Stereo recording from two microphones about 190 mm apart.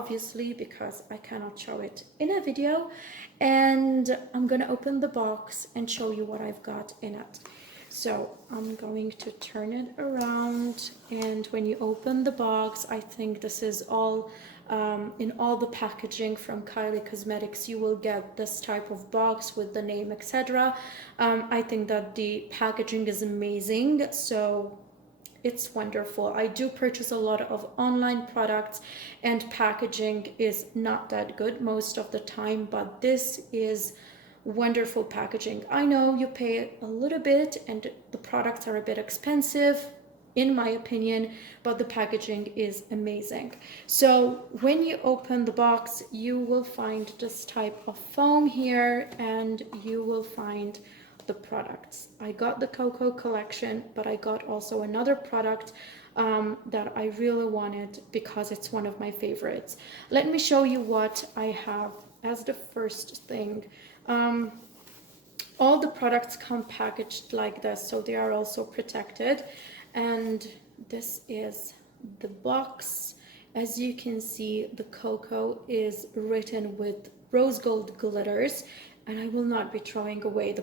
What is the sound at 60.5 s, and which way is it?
A woman's voice, 60° right (ahead or behind).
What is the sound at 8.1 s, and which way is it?
Speech, 60° right (ahead or behind).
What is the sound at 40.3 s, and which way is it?
A woman's voice, 50° right (ahead or behind).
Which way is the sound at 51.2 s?
60° right (ahead or behind).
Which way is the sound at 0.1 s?
55° right (ahead or behind).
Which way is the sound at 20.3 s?
55° right (ahead or behind).